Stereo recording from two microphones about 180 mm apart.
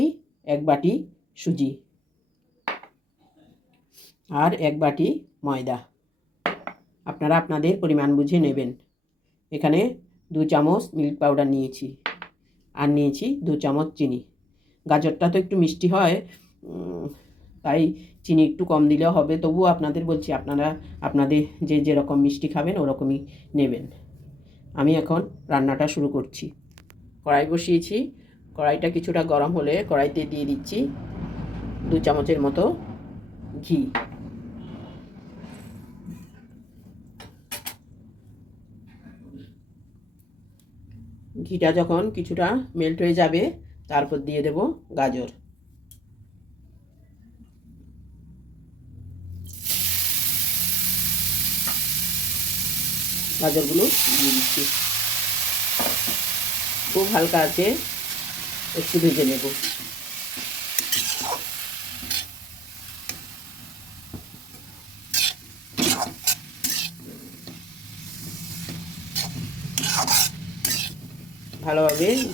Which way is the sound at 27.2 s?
5° left (ahead or behind).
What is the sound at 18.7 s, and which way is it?
Speech, 5° left (ahead or behind).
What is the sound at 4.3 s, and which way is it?
Speech, 5° left (ahead or behind).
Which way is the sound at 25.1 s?
30° left (ahead or behind).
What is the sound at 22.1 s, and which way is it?
Speech, 5° left (ahead or behind).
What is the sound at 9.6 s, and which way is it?
Speech, 5° left (ahead or behind).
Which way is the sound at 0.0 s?
5° left (ahead or behind).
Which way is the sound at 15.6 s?
25° left (ahead or behind).